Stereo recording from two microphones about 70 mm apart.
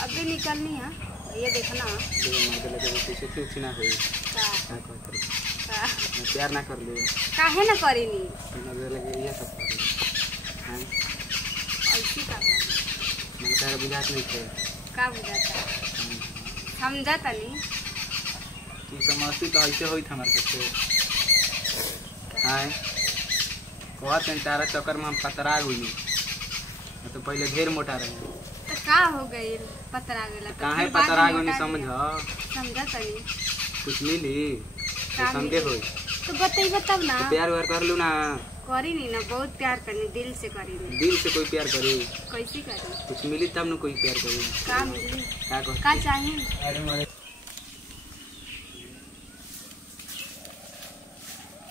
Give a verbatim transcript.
अभी निकलनी है ये देखना ना हो प्यार ना कर ले काहे ना करेनी ये सब ऐसी का मैं तारा बुझात नहीं थे का बुझाता समझता नहीं तू समझती तो ऐसे होई था हमारे से हां कहत हैं तारा चक्कर में हम पतरा गई तो पहले ढेर मोटा रहे तो का हो गई पतरा गेला काहे पतरा गई समझ समझता नहीं कुछ नहीं ली समझे होई तो बताइए तब ना तो प्यार व्यार कर लू ना करी नहीं ना बहुत प्यार करनी दिल से करी नहीं दिल से कोई प्यार करे कैसे करे कुछ मिली तब ना कोई प्यार करे का मिली का का चाहिए अरे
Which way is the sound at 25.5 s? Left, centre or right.
Centre.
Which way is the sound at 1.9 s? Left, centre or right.
Left.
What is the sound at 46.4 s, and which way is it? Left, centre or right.
Speech, left.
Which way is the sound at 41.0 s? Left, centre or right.
Centre.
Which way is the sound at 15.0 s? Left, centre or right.
Centre.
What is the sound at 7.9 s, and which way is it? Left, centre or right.
Speech, centre.